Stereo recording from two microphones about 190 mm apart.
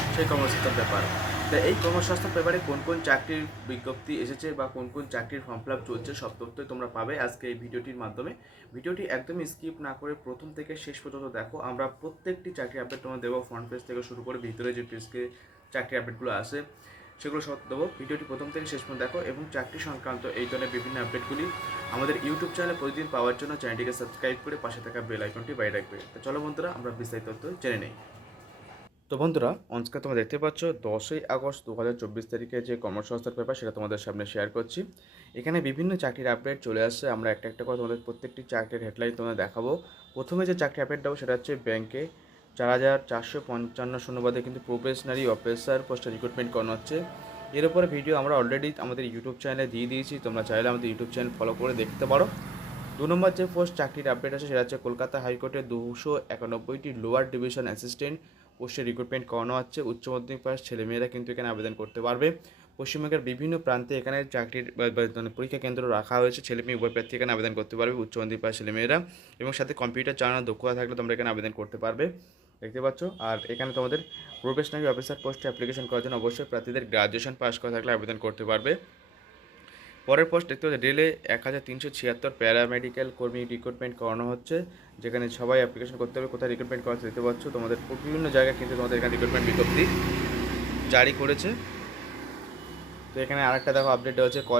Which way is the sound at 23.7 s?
Centre (ahead or behind).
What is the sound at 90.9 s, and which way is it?
Speech, 25° right (ahead or behind).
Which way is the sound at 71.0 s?
25° right (ahead or behind).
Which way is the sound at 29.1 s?
15° right (ahead or behind).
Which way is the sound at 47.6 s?
25° right (ahead or behind).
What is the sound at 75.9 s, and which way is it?
Speech, 25° right (ahead or behind).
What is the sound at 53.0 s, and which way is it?
Speech, 10° right (ahead or behind).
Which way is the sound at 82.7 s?
5° right (ahead or behind).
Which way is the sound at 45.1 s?
10° right (ahead or behind).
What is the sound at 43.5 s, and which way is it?
Speech, 10° right (ahead or behind).